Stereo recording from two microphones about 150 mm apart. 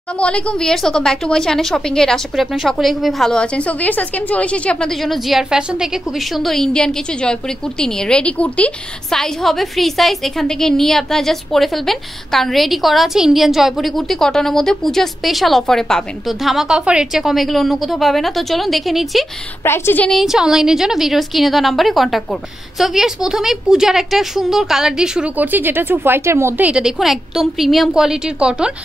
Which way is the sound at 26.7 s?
5° right (ahead or behind).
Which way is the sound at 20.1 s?
Centre (ahead or behind).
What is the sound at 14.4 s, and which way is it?
A woman's voice, 5° left (ahead or behind).